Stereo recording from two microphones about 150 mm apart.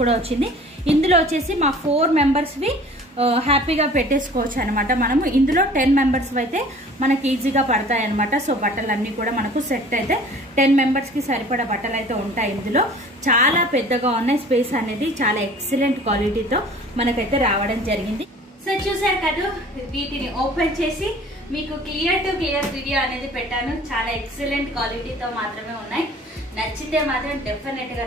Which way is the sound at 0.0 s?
40° right (ahead or behind).